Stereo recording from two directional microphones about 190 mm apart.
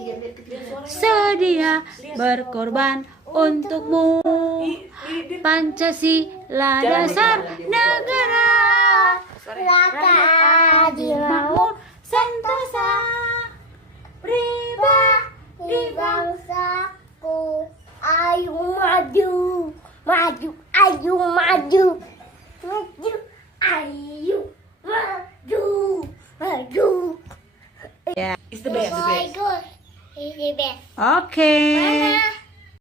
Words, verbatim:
Sedia berkorban untukmu. Pancasila dasar negara, adil makmur sentosa, pribadi bangsaku. Ayo maju, maju, ayo maju, maju, ayo maju, maju. Yeah, it's the best. Oh my God, it's the best. Okay. Mana?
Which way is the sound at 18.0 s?
15° left (ahead or behind).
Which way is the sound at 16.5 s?
15° left (ahead or behind).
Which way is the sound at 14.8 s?
15° left (ahead or behind).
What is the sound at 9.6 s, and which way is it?
A child's voice, 30° left (ahead or behind).